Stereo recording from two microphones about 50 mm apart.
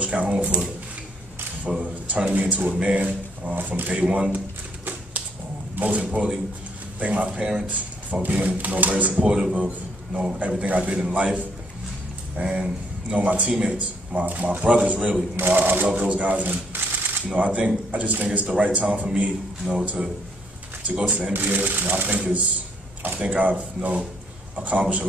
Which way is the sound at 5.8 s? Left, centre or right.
Right.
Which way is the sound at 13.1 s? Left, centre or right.
Right.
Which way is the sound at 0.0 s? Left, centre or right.
Right.